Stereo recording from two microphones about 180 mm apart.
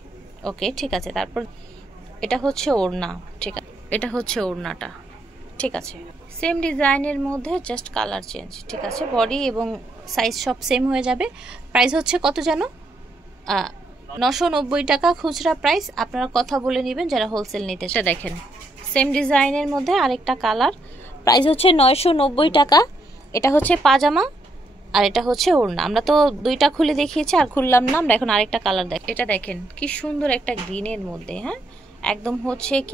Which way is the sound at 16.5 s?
Centre (ahead or behind).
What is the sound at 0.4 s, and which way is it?
A woman's voice, 5° left (ahead or behind).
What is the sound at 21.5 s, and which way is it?
A woman's voice, 35° left (ahead or behind).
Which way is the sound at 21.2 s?
20° left (ahead or behind).